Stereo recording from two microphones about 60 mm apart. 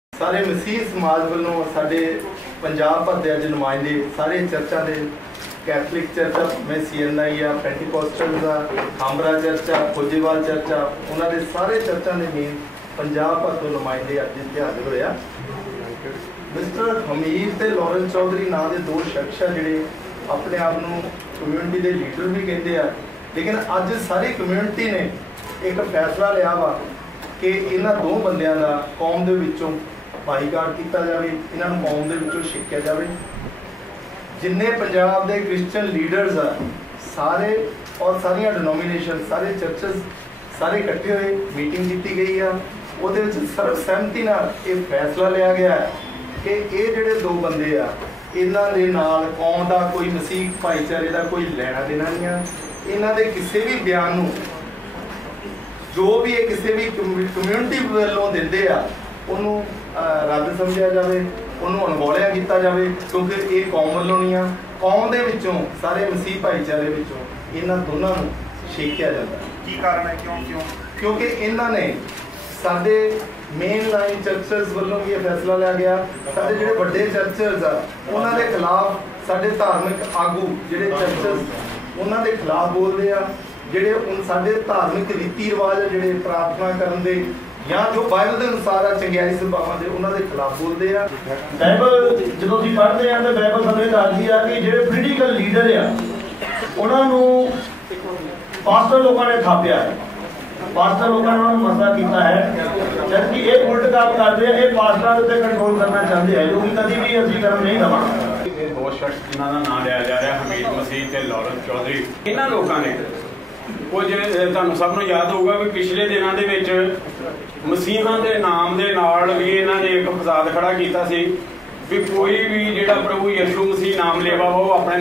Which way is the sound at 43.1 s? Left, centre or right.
Centre.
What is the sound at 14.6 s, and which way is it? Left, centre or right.
Speech, centre.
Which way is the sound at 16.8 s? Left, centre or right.
Centre.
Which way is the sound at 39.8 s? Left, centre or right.
Centre.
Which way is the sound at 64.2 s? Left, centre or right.
Right.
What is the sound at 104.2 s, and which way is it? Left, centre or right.
A man's voice, centre.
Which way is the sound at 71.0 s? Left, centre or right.
Centre.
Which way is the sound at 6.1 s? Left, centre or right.
Centre.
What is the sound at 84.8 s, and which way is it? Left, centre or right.
Speech, centre.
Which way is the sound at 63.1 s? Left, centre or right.
Centre.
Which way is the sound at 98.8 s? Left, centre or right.
Centre.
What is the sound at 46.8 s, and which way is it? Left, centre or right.
Speech, centre.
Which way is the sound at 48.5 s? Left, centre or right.
Centre.